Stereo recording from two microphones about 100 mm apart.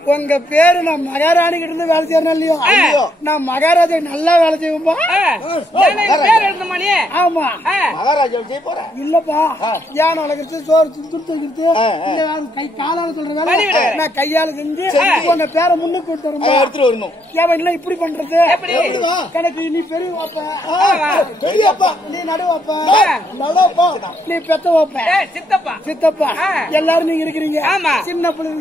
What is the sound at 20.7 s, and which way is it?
Speech, 45° left (ahead or behind).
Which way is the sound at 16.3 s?
60° left (ahead or behind).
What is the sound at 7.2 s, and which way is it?
A man's voice, 20° left (ahead or behind).